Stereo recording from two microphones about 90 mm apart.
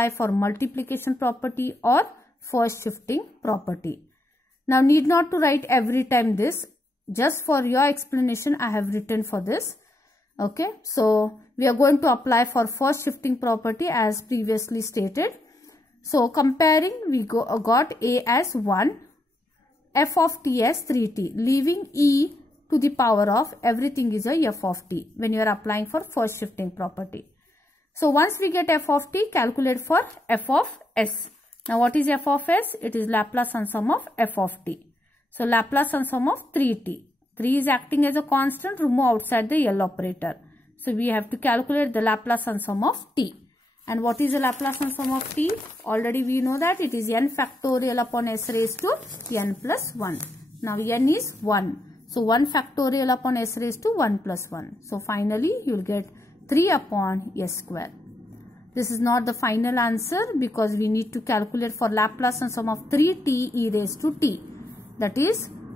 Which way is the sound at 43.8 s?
35° left (ahead or behind).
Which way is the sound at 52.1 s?
50° left (ahead or behind).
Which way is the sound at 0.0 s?
30° left (ahead or behind).